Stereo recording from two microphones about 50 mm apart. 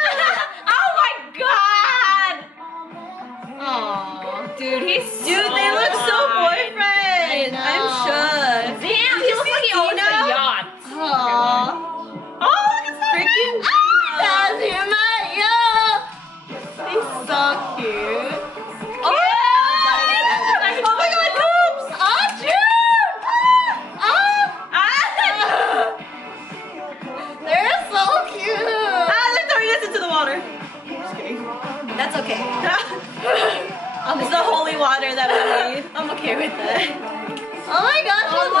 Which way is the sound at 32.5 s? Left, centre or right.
Right.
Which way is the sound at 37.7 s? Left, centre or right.
Centre.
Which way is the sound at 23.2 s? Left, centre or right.
Centre.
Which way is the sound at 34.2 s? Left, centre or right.
Centre.